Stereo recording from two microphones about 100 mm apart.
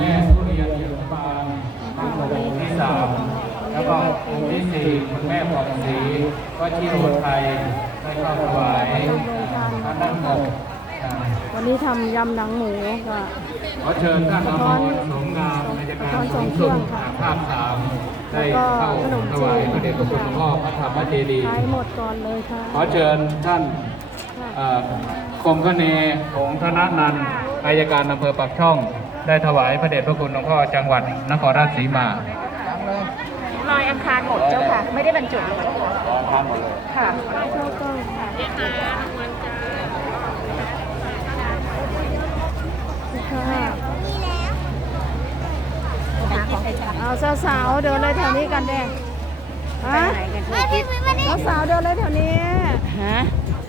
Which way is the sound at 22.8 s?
50° right (ahead or behind).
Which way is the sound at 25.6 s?
50° right (ahead or behind).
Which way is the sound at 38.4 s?
5° left (ahead or behind).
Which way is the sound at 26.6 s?
25° right (ahead or behind).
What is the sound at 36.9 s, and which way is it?
Speech, 55° right (ahead or behind).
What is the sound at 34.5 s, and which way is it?
A man's voice, 20° right (ahead or behind).